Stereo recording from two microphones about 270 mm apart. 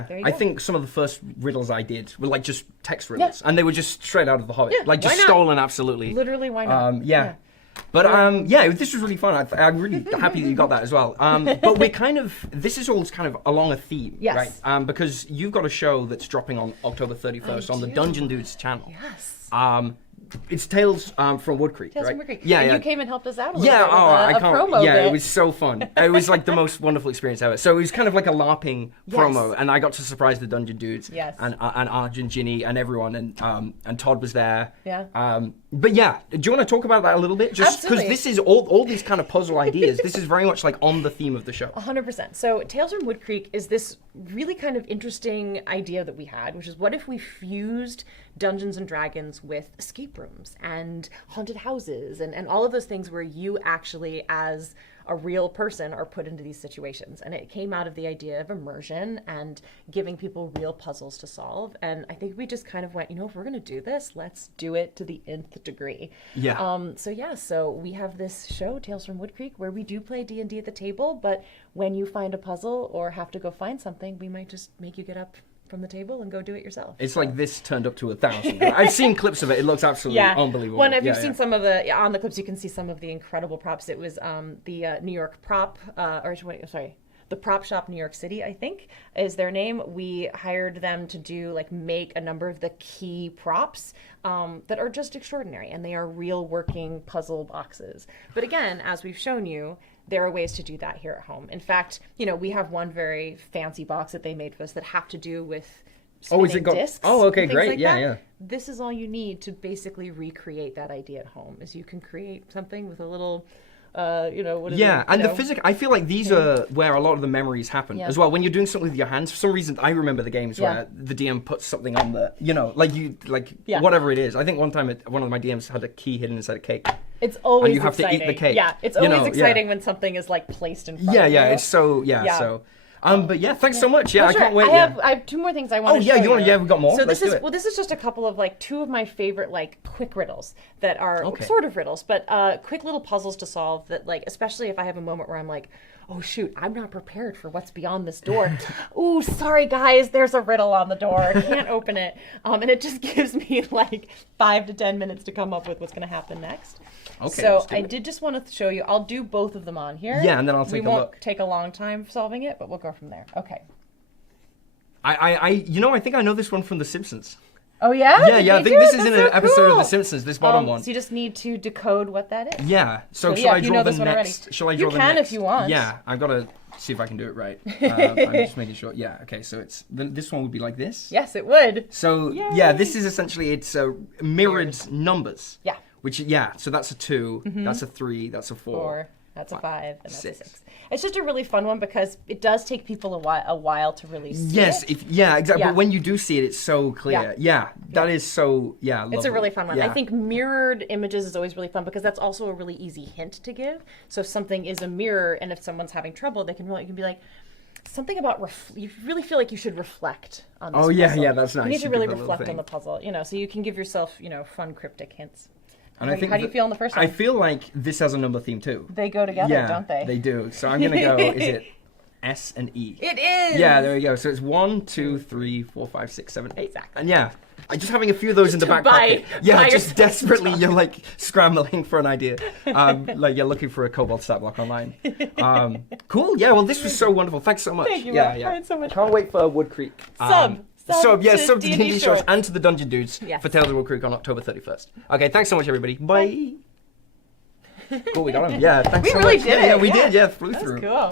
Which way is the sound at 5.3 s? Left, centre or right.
Left.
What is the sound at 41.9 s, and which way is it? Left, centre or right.
Speech, right.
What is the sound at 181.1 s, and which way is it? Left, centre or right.
Speech, right.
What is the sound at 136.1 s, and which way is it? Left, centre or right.
Speech, left.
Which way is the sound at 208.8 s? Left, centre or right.
Right.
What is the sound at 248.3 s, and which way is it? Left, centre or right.
Speech, left.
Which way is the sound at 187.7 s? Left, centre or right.
Left.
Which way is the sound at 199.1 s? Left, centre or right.
Right.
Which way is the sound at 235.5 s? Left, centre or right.
Left.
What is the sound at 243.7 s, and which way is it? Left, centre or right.
Speech, left.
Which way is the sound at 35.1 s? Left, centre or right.
Left.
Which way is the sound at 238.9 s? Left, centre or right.
Centre.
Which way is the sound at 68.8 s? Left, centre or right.
Centre.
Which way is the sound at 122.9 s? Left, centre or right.
Left.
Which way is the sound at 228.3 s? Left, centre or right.
Left.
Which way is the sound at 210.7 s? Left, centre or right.
Left.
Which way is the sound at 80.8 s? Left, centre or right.
Right.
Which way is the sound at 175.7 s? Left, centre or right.
Left.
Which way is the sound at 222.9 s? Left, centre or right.
Right.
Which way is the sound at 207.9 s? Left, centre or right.
Right.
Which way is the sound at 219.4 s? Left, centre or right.
Left.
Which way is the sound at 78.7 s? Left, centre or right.
Left.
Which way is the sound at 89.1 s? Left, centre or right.
Right.